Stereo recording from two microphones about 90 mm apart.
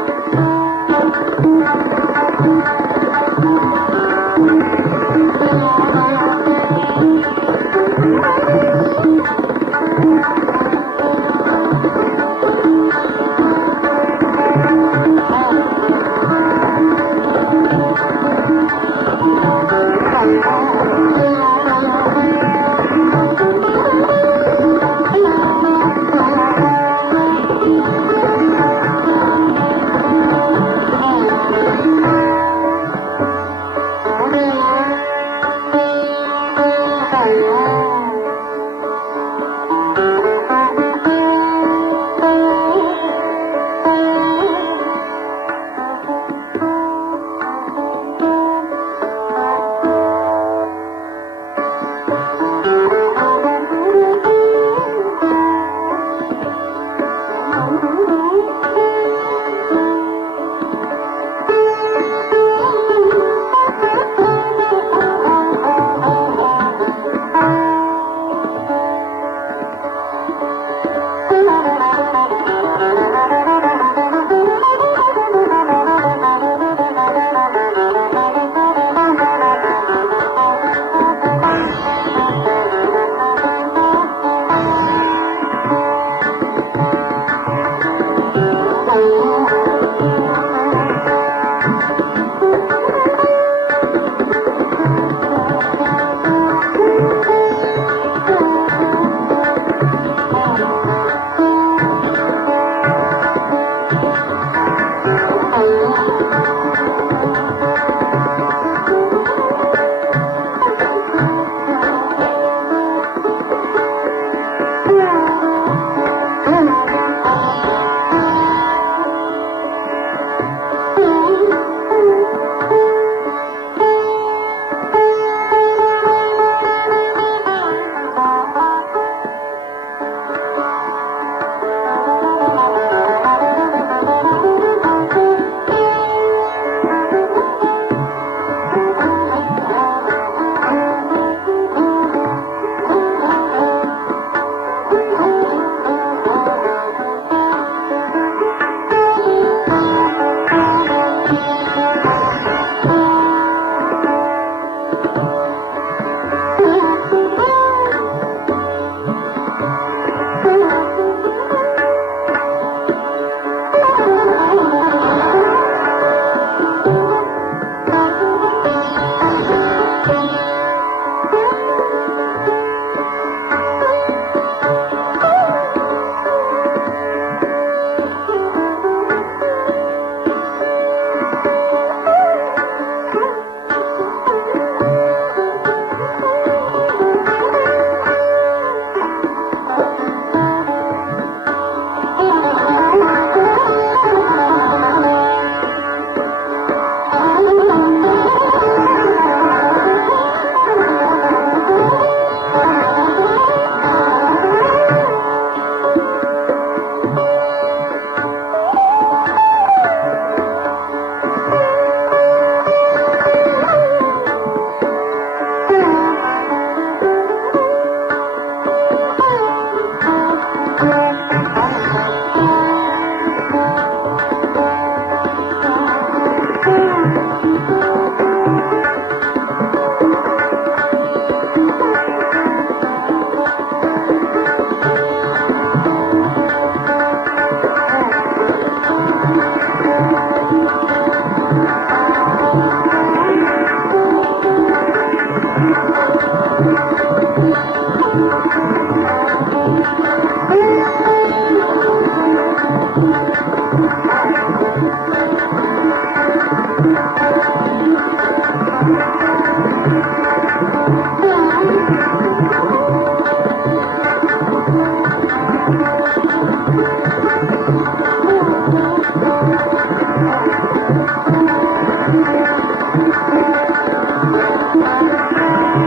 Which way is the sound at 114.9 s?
35° right (ahead or behind).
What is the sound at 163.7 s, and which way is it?
Music, 40° right (ahead or behind).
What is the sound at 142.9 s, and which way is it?
Music, 45° right (ahead or behind).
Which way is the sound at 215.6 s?
30° right (ahead or behind).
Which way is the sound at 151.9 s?
35° right (ahead or behind).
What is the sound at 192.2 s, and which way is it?
Sitar, 50° right (ahead or behind).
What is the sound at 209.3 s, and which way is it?
Music, 40° right (ahead or behind).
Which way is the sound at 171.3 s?
40° right (ahead or behind).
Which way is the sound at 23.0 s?
40° right (ahead or behind).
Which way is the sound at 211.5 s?
35° right (ahead or behind).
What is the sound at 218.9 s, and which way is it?
Music, 45° right (ahead or behind).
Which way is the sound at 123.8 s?
50° right (ahead or behind).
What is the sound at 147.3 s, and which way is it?
Sitar, 55° right (ahead or behind).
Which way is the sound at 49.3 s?
40° right (ahead or behind).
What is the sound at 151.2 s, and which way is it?
Sitar, 55° right (ahead or behind).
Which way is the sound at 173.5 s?
40° right (ahead or behind).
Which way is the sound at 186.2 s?
45° right (ahead or behind).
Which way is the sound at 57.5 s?
40° right (ahead or behind).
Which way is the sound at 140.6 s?
35° right (ahead or behind).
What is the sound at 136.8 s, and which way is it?
Sitar, 30° right (ahead or behind).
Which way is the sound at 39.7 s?
50° right (ahead or behind).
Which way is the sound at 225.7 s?
50° right (ahead or behind).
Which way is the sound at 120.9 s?
45° right (ahead or behind).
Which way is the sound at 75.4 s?
35° right (ahead or behind).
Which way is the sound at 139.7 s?
40° right (ahead or behind).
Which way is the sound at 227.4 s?
45° right (ahead or behind).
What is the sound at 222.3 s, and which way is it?
Music, 50° right (ahead or behind).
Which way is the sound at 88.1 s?
50° right (ahead or behind).